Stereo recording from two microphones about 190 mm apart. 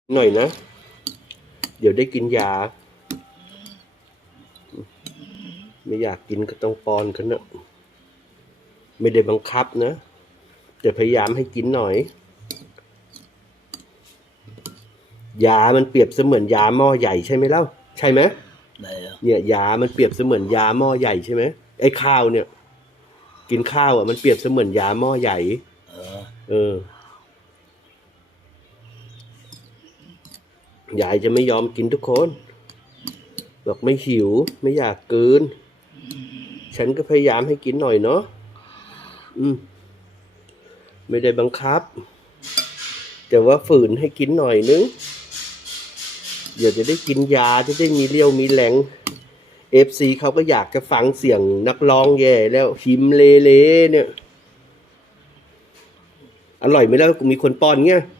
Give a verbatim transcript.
หน่อยนะเดี๋ยวได้กินยาไม่อยากกินก็ต้องป้อนกันนะไม่ได้บังคับนะแต่พยายามให้กินหน่อยยามันเปรียบเสมือนยาหม้อใหญ่ใช่ไหมเล่าใช่ไหมเนี่ยยามันเปรียบเสมือนยาหม้อใหญ่ใช่ไหมไอ้ข้าวเนี่ยกินข้าวอ่ะมันเปรียบเสมือนยาหม้อใหญ่เออเออยายจะไม่ยอมกินทุกคนบอกไม่หิวไม่อยากเกินฉันก็พยายามให้กินหน่อยเนาะอืมไม่ได้บังคับแต่ว่าฝืนให้กินหน่อยนึงเดี๋ยวจะได้กินยาจะได้มีเรี่ยวมีแรงเอฟซีเขาก็อยากจะฟังเสียงนักร้องแย่แล้วหิมเลเลเนี่ยอร่อยไหมแล้วมีคนป้อนเงี้ย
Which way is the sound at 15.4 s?
30° left (ahead or behind).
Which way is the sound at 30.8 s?
30° left (ahead or behind).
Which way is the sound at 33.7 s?
25° left (ahead or behind).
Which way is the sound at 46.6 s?
25° left (ahead or behind).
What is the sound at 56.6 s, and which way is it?
Speech, 40° left (ahead or behind).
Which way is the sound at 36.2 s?
20° left (ahead or behind).